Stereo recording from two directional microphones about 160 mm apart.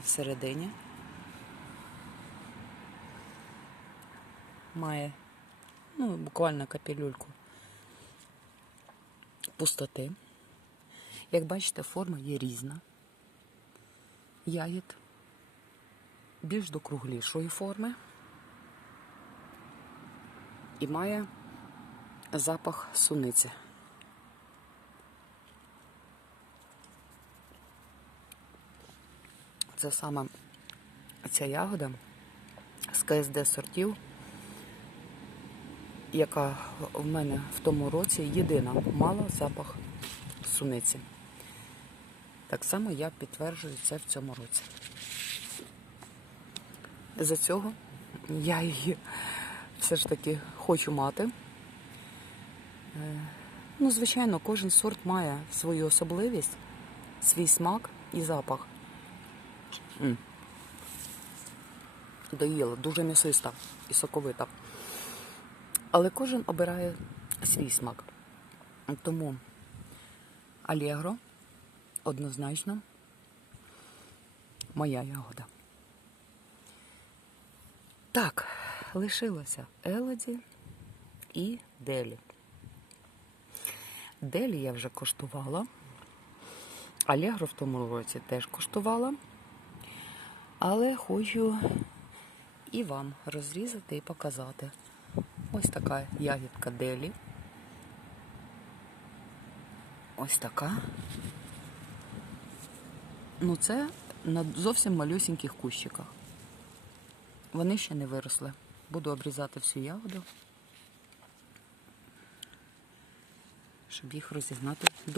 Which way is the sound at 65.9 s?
25° left (ahead or behind).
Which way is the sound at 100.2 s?
30° left (ahead or behind).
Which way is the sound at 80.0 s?
30° left (ahead or behind).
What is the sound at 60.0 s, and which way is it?
Speech, 30° left (ahead or behind).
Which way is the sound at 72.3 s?
30° left (ahead or behind).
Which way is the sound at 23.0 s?
25° left (ahead or behind).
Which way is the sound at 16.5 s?
30° left (ahead or behind).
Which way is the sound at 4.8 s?
35° left (ahead or behind).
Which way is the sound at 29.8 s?
30° left (ahead or behind).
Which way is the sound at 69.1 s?
20° left (ahead or behind).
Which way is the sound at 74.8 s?
20° left (ahead or behind).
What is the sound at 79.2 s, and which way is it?
Speech, 5° left (ahead or behind).